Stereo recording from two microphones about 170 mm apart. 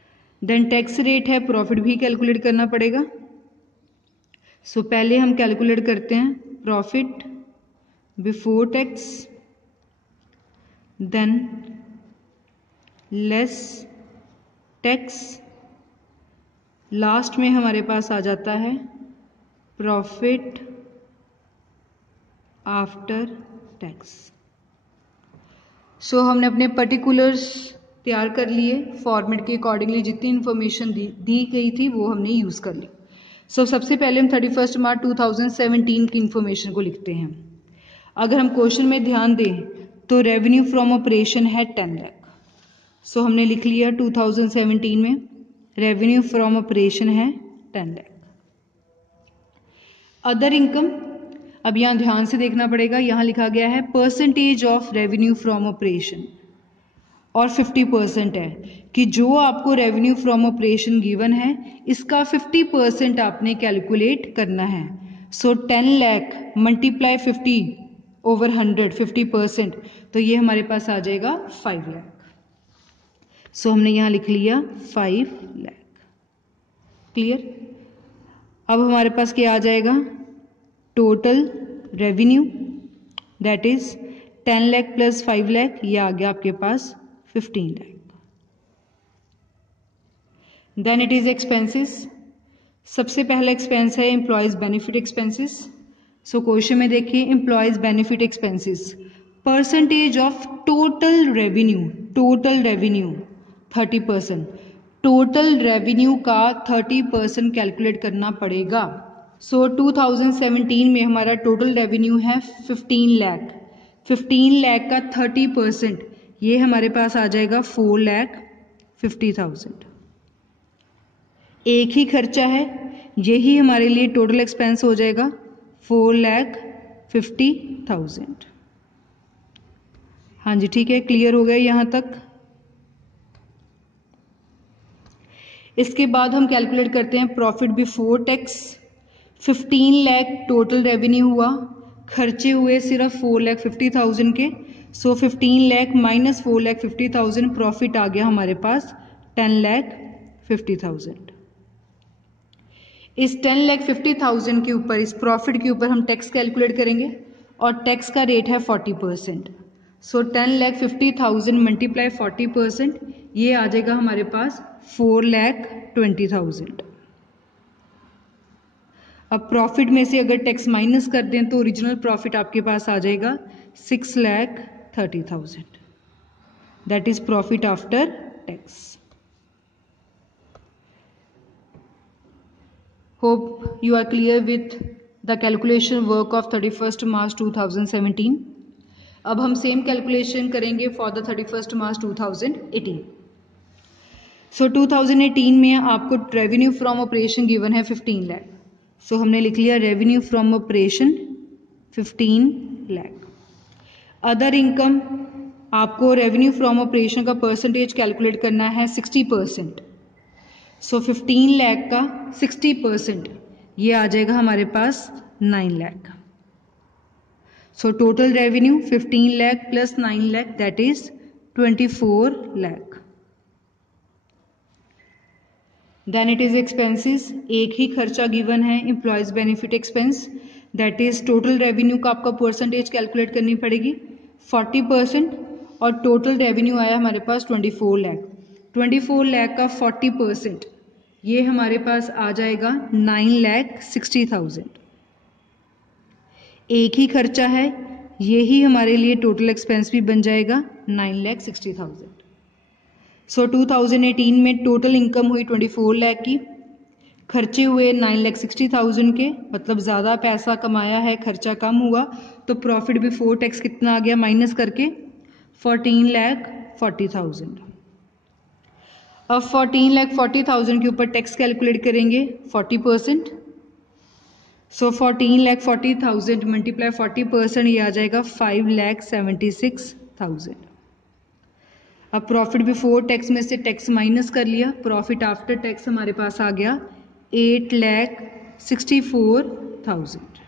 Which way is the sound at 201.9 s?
50° left (ahead or behind).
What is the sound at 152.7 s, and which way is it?
A woman's voice, 35° left (ahead or behind).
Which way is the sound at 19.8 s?
45° left (ahead or behind).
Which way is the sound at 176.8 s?
40° left (ahead or behind).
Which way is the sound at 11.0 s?
45° left (ahead or behind).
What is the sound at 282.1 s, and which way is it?
A woman's voice, 45° left (ahead or behind).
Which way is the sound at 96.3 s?
50° left (ahead or behind).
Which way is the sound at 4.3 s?
45° left (ahead or behind).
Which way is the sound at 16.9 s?
40° left (ahead or behind).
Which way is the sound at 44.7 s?
35° left (ahead or behind).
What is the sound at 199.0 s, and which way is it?
Speech, 40° left (ahead or behind).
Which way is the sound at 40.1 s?
45° left (ahead or behind).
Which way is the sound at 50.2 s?
40° left (ahead or behind).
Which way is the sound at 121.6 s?
45° left (ahead or behind).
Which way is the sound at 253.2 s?
40° left (ahead or behind).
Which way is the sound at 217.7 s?
50° left (ahead or behind).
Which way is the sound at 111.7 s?
35° left (ahead or behind).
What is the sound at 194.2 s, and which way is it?
A woman's voice, 40° left (ahead or behind).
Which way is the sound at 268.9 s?
35° left (ahead or behind).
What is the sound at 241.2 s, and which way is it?
A woman's voice, 60° left (ahead or behind).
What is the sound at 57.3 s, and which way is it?
A woman's voice, 40° left (ahead or behind).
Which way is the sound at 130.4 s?
50° left (ahead or behind).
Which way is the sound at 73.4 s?
45° left (ahead or behind).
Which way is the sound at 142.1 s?
40° left (ahead or behind).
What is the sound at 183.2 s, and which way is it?
A man's voice, 20° left (ahead or behind).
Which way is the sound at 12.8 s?
45° left (ahead or behind).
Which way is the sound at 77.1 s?
35° left (ahead or behind).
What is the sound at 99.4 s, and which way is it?
A woman's voice, 50° left (ahead or behind).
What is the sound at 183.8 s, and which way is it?
A man's voice, 30° left (ahead or behind).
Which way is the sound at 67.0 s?
35° left (ahead or behind).